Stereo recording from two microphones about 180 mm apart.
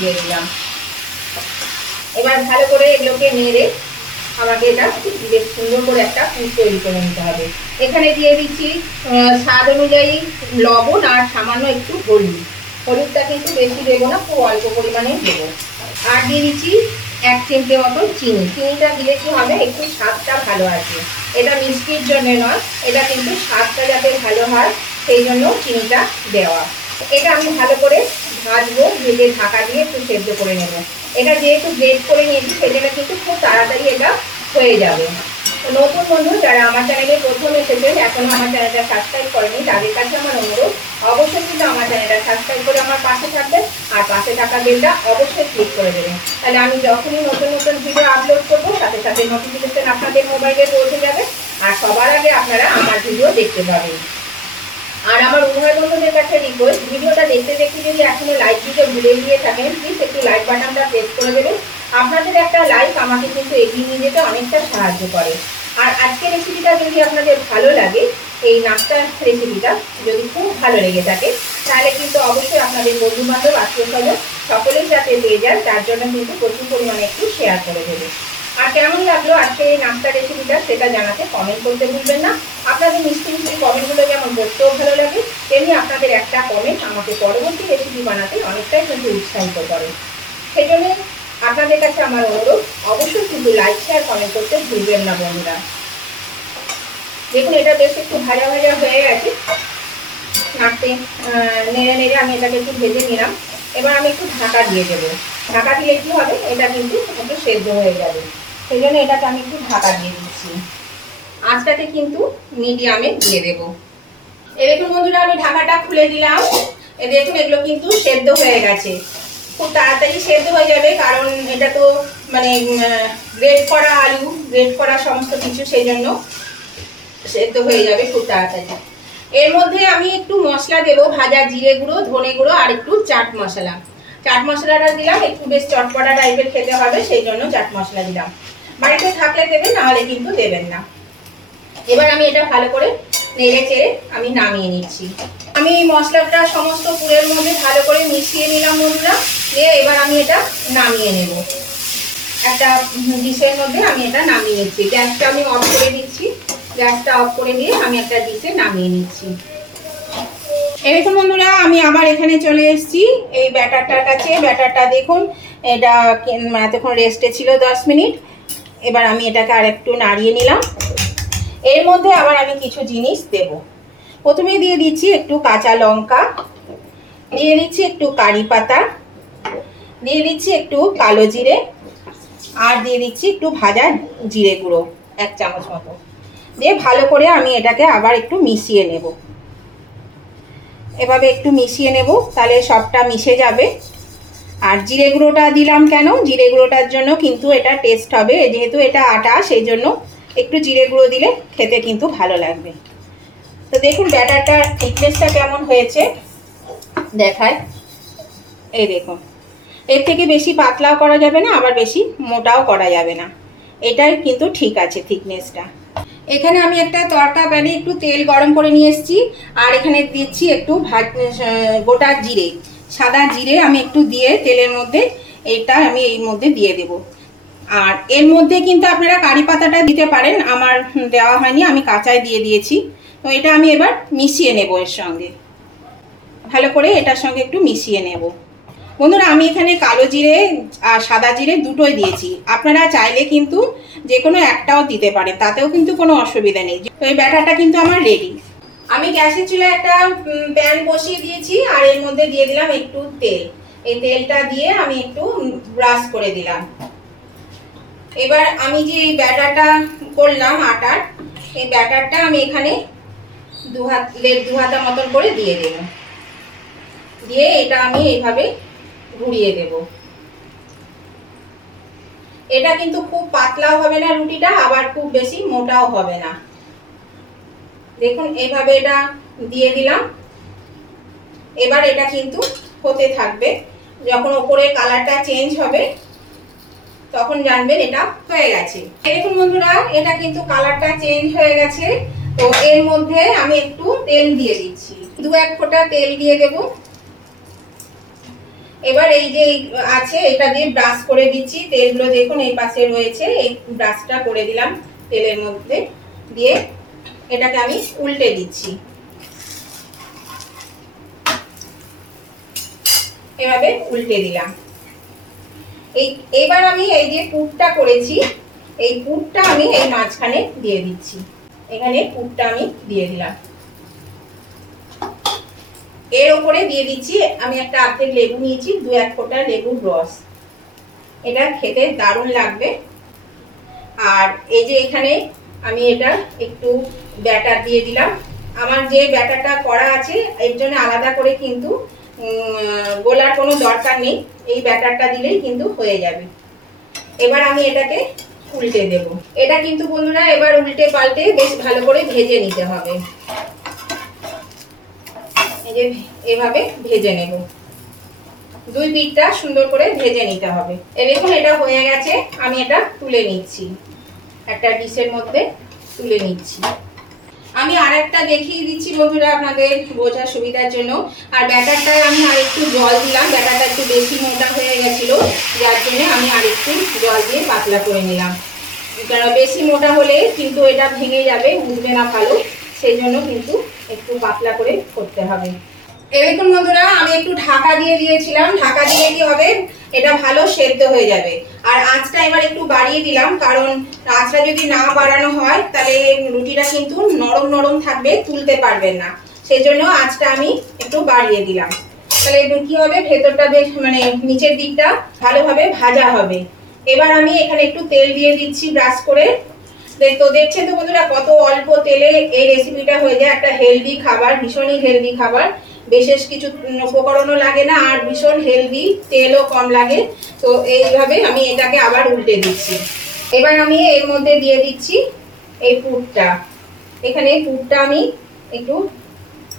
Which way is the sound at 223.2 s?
35° left (ahead or behind).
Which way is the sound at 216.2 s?
45° left (ahead or behind).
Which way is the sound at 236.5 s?
35° left (ahead or behind).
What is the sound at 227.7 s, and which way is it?
A woman's voice, 35° left (ahead or behind).